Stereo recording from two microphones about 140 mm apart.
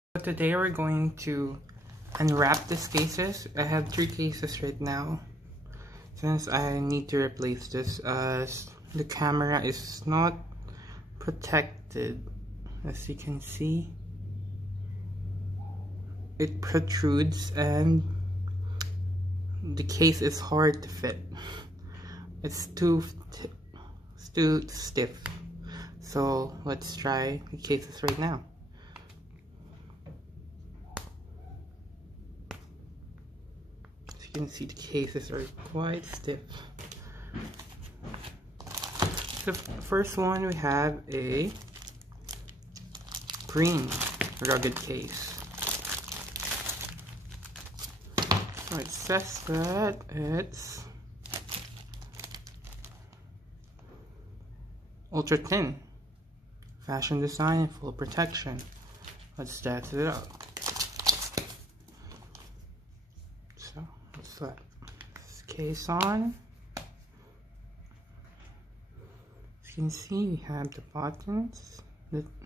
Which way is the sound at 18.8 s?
30° right (ahead or behind).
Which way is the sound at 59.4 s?
20° right (ahead or behind).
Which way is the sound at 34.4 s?
30° right (ahead or behind).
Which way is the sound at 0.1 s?
10° right (ahead or behind).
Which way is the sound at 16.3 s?
25° right (ahead or behind).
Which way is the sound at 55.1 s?
25° right (ahead or behind).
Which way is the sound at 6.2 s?
25° right (ahead or behind).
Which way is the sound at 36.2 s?
35° right (ahead or behind).